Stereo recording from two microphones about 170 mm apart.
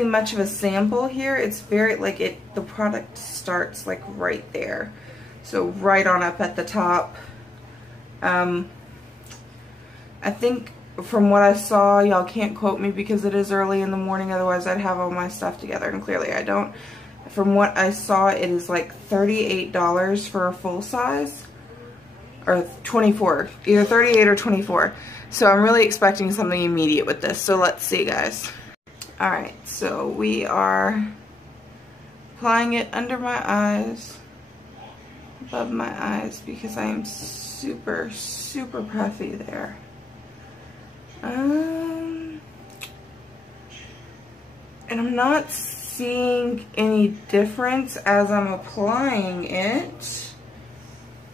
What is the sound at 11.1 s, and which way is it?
Speech, centre (ahead or behind).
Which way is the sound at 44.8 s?
10° left (ahead or behind).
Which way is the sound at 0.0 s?
Centre (ahead or behind).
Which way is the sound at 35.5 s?
5° left (ahead or behind).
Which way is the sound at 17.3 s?
5° left (ahead or behind).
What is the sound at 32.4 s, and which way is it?
Speech, 5° left (ahead or behind).